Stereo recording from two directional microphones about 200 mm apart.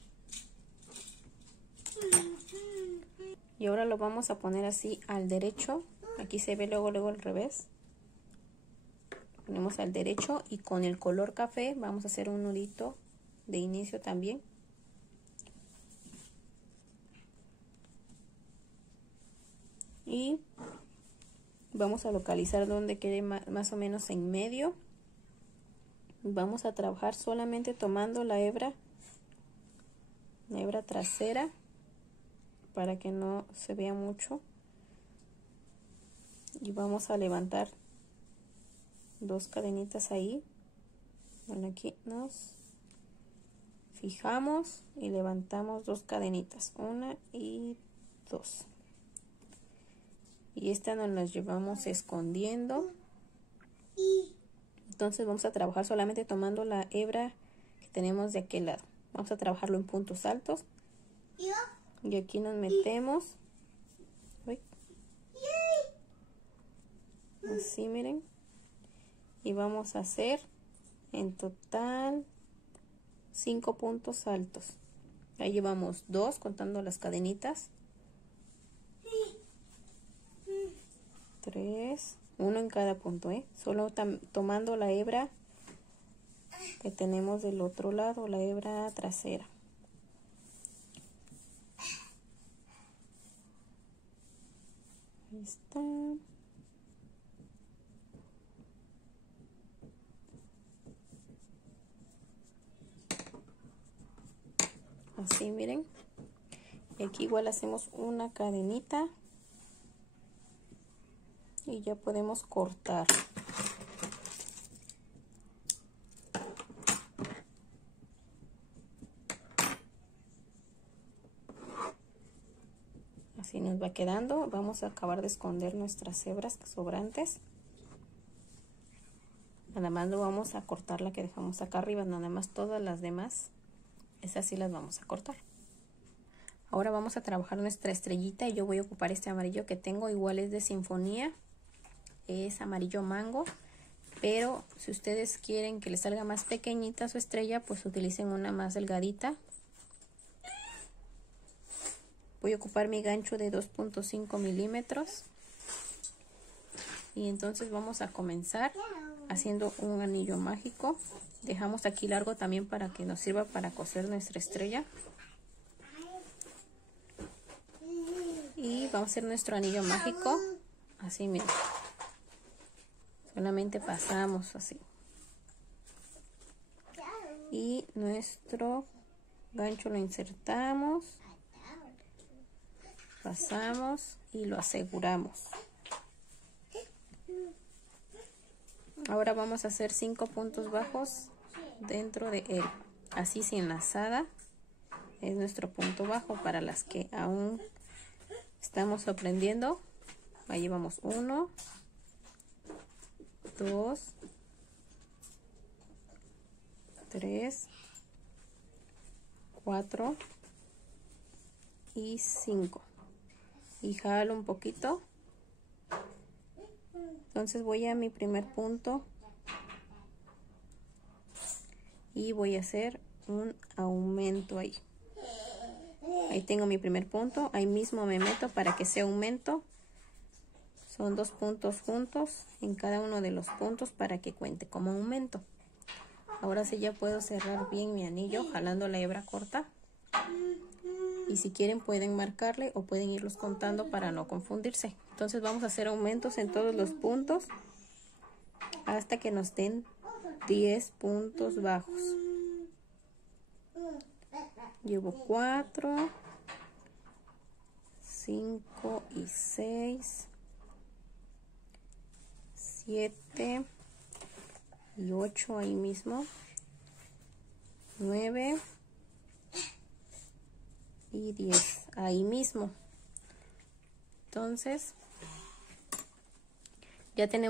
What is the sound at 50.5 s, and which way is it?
A woman's voice, 5° left (ahead or behind).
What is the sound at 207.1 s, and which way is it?
Speech, 5° left (ahead or behind).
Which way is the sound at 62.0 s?
10° left (ahead or behind).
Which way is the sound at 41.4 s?
10° left (ahead or behind).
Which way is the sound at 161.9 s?
10° left (ahead or behind).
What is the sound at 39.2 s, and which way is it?
Speech, 10° left (ahead or behind).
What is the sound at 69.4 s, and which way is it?
A woman's voice, 10° left (ahead or behind).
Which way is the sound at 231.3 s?
10° left (ahead or behind).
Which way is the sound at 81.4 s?
10° left (ahead or behind).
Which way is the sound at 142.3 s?
5° left (ahead or behind).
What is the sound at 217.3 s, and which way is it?
Speech, 10° left (ahead or behind).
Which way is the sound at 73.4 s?
10° left (ahead or behind).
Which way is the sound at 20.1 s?
5° left (ahead or behind).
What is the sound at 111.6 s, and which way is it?
Speech, 5° left (ahead or behind).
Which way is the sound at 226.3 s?
5° left (ahead or behind).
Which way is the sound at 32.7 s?
5° left (ahead or behind).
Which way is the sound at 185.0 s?
10° left (ahead or behind).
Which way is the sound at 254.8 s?
10° left (ahead or behind).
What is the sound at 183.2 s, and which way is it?
Speech, 10° left (ahead or behind).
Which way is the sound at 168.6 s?
10° left (ahead or behind).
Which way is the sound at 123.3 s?
5° left (ahead or behind).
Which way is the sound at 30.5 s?
10° left (ahead or behind).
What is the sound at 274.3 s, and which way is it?
Speech, 5° left (ahead or behind).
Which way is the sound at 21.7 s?
10° left (ahead or behind).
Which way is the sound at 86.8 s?
10° left (ahead or behind).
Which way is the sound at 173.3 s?
5° right (ahead or behind).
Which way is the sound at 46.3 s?
5° left (ahead or behind).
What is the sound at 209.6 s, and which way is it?
Speech, 10° left (ahead or behind).